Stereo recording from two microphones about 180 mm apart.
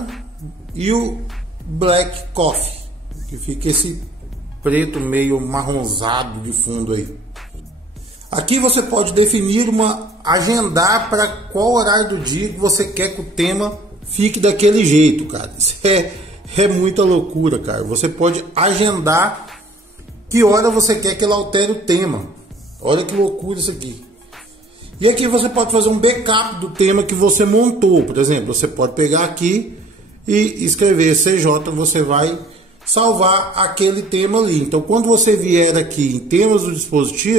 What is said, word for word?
e o Black Coffee, que fica esse preto meio marronzado de fundo aí. Aqui você pode definir uma, agendar para qual horário do dia que você quer que o tema fique daquele jeito, cara. Isso é, é muita loucura, cara. Você pode agendar que hora você quer que ele altere o tema. Olha que loucura isso aqui. E aqui você pode fazer um backup do tema que você montou. Por exemplo, você pode pegar aqui e escrever C J, você vai salvar aquele tema ali. Então, quando você vier aqui em temas do dispositivo,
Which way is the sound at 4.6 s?
10° right (ahead or behind).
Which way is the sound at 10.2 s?
20° right (ahead or behind).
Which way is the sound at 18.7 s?
30° right (ahead or behind).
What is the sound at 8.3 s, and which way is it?
Speech, 30° right (ahead or behind).